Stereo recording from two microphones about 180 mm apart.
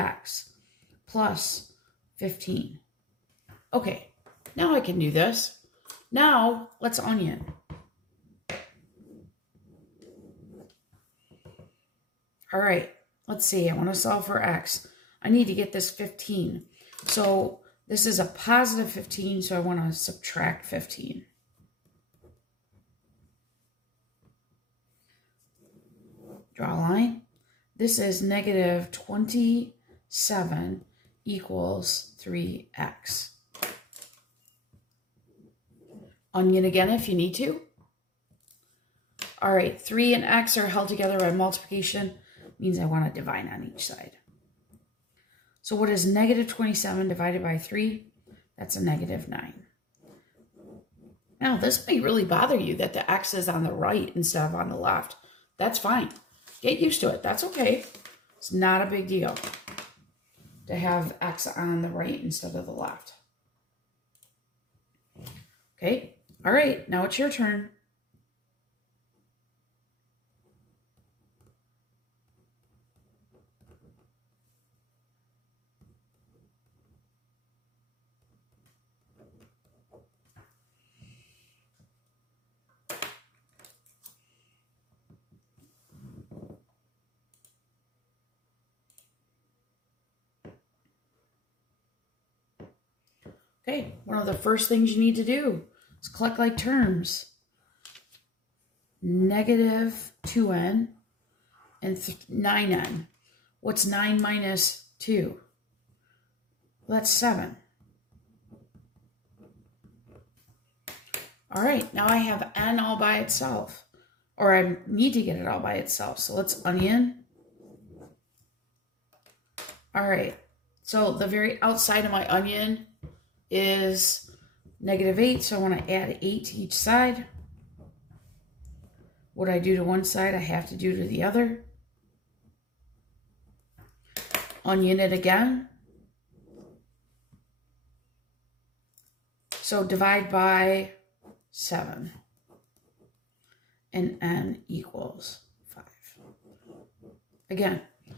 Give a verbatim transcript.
x plus fifteen. Okay, now I can do this. Now, let's onion. All right, let's see. I want to solve for x. I need to get this fifteen. So this is a positive fifteen, so I want to subtract fifteen. Draw a line. This is negative twenty-seven equals three x. Onion again if you need to. All right, three and x are held together by multiplication. Means I want to divide on each side. So what is negative twenty-seven divided by three? That's a negative nine. Now, this may really bother you that the x is on the right instead of on the left. That's fine. Get used to it. That's okay. It's not a big deal to have x on the right instead of the left. Okay. All right. Now it's your turn. Okay, one of the first things you need to do is collect like terms. Negative two n and nine n. What's nine minus two? Well, that's seven. All right, now I have n all by itself. Or I need to get it all by itself. So let's onion. All right, so the very outside of my onion is negative eight, so I want to add eight to each side. What I do to one side, I have to do to the other. Onion it again. So divide by seven. And n equals five. Again,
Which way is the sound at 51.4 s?
55° left (ahead or behind).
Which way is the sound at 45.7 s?
55° left (ahead or behind).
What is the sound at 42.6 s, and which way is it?
Speech, 55° left (ahead or behind).